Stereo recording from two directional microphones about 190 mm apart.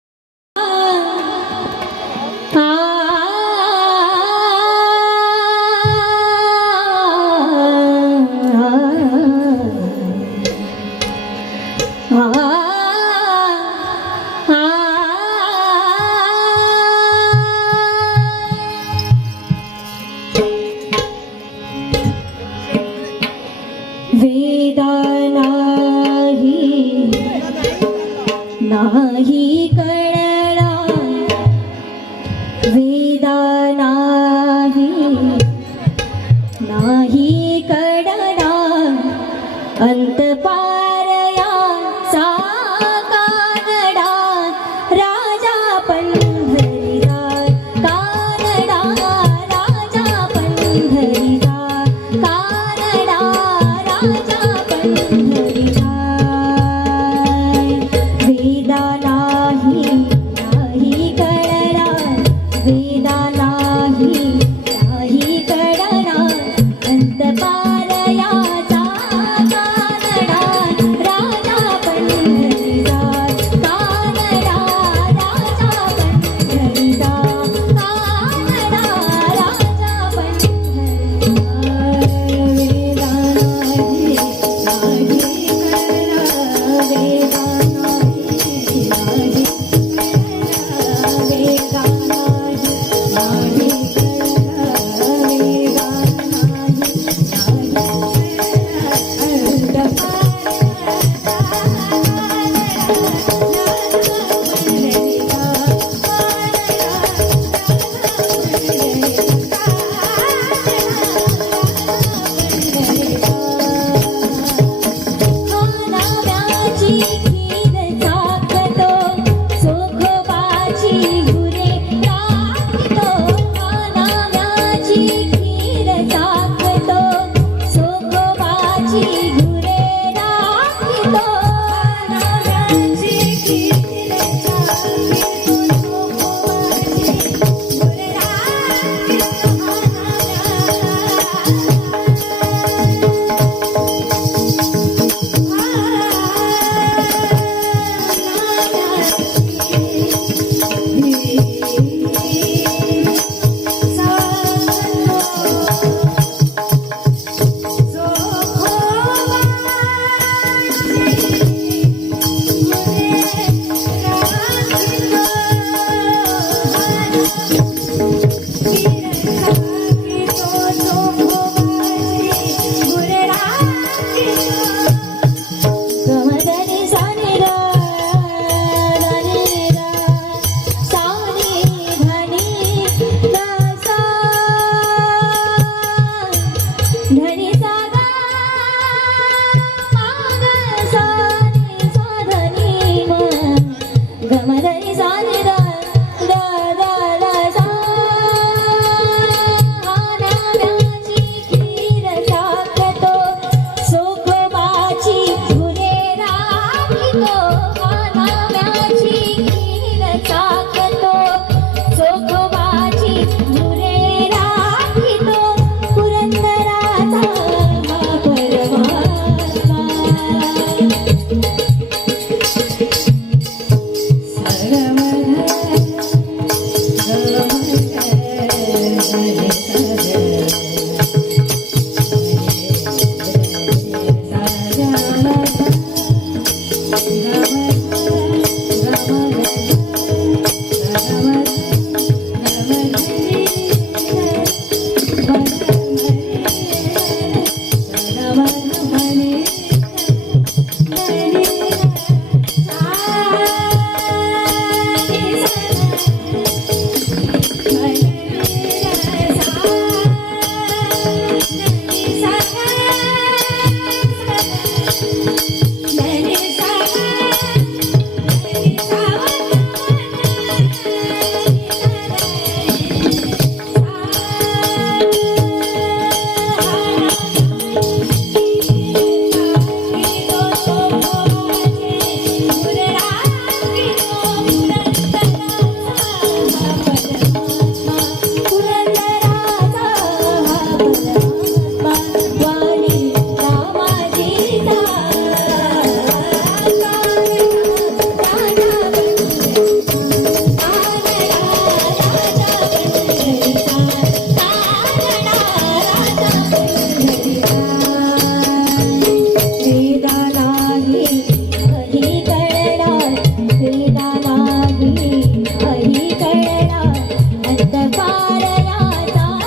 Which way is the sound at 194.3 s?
25° right (ahead or behind).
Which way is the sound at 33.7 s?
20° right (ahead or behind).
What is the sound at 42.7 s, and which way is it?
Carnatic music, 20° right (ahead or behind).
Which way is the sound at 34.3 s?
20° right (ahead or behind).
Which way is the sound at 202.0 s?
25° right (ahead or behind).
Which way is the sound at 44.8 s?
20° right (ahead or behind).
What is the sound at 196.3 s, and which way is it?
Carnatic music, 25° right (ahead or behind).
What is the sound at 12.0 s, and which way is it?
Music, 25° right (ahead or behind).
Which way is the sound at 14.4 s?
25° right (ahead or behind).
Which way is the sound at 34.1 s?
30° right (ahead or behind).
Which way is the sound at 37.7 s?
20° right (ahead or behind).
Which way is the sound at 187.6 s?
20° right (ahead or behind).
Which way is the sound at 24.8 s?
30° right (ahead or behind).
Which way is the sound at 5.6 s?
20° right (ahead or behind).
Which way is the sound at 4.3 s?
20° right (ahead or behind).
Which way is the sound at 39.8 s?
20° right (ahead or behind).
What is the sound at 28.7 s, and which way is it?
Music, 20° right (ahead or behind).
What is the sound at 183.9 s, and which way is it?
Music, 20° right (ahead or behind).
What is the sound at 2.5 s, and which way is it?
Music, 20° right (ahead or behind).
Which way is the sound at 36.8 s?
20° right (ahead or behind).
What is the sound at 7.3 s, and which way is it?
Humming, 25° right (ahead or behind).